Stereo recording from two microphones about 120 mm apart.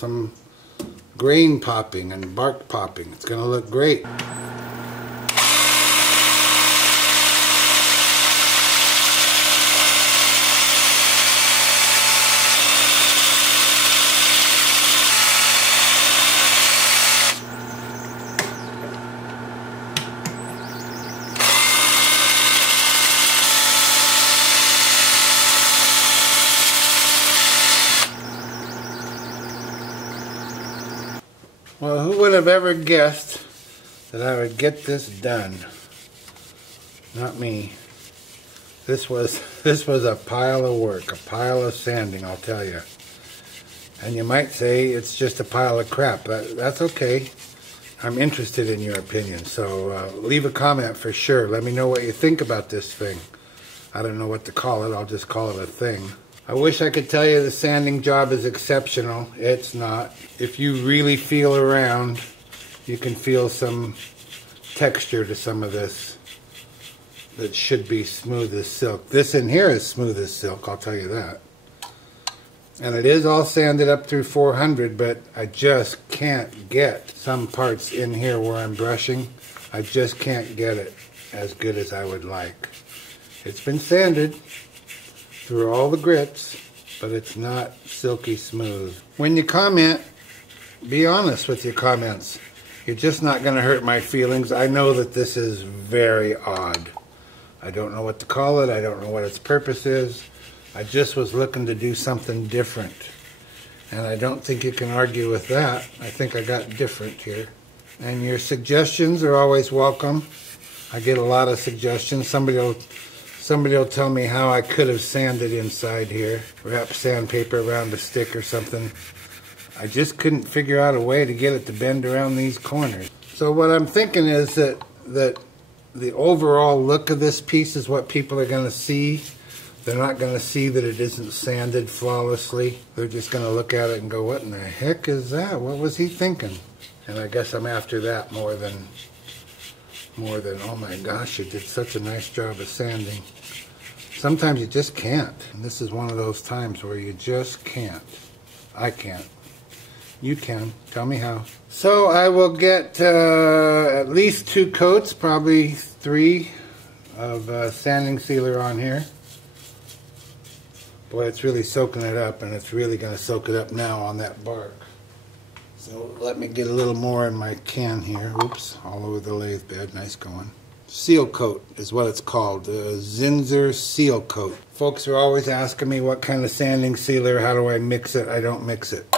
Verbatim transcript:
some grain popping and bark popping. It's going to look great. Well, who would have ever guessed that I would get this done? Not me. This was this was a pile of work, a pile of sanding, I'll tell you. And you might say it's just a pile of crap, but that's okay. I'm interested in your opinion, so uh, leave a comment for sure. Let me know what you think about this thing. I don't know what to call it. I'll just call it a thing. I wish I could tell you the sanding job is exceptional. It's not. If you really feel around, you can feel some texture to some of this that should be smooth as silk. This in here is smooth as silk, I'll tell you that. And it is all sanded up through four hundred, but I just can't get some parts in here where I'm brushing. I just can't get it as good as I would like. It's been sanded through all the grits, but it's not silky smooth. When you comment, be honest with your comments. You're just not going to hurt my feelings. I know that this is very odd. I don't know what to call it. I don't know what its purpose is. I just was looking to do something different. And I don't think you can argue with that. I think I got different here. And your suggestions are always welcome. I get a lot of suggestions. Somebody will Somebody will tell me how I could have sanded inside here. Wrap sandpaper around a stick or something. I just couldn't figure out a way to get it to bend around these corners. So what I'm thinking is that, that the overall look of this piece is what people are going to see. They're not going to see that it isn't sanded flawlessly. They're just going to look at it and go, what in the heck is that? What was he thinking? And I guess I'm after that more than... more than, oh my gosh, you did such a nice job of sanding. Sometimes you just can't. And this is one of those times where you just can't. I can't. You can. Tell me how. So I will get uh, at least two coats, probably three, of uh, sanding sealer on here. Boy, it's really soaking it up, and it's really going to soak it up now on that bark. So let me get a little more in my can here. Oops, all over the lathe bed. Nice going. Seal coat is what it's called. Uh, Zinsser seal coat. Folks are always asking me what kind of sanding sealer, how do I mix it? I don't mix it.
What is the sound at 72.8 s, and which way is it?
Speech, 20° left (ahead or behind).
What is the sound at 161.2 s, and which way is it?
Speech, 15° left (ahead or behind).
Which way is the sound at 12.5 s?
5° left (ahead or behind).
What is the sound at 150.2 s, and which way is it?
Speech, 20° left (ahead or behind).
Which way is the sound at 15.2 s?
5° left (ahead or behind).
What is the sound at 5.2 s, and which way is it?
Toothbrush, 10° left (ahead or behind).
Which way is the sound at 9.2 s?
5° left (ahead or behind).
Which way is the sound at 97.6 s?
25° left (ahead or behind).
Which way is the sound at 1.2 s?
25° left (ahead or behind).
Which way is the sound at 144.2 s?
20° left (ahead or behind).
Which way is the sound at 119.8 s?
20° left (ahead or behind).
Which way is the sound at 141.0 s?
25° left (ahead or behind).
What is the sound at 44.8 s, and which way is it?
Speech, 20° left (ahead or behind).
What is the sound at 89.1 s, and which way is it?
Speech, 25° left (ahead or behind).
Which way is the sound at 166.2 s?
40° left (ahead or behind).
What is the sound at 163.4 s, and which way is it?
Speech, 35° left (ahead or behind).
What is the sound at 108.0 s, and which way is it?
Speech, 20° left (ahead or behind).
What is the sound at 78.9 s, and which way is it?
Speech, 20° left (ahead or behind).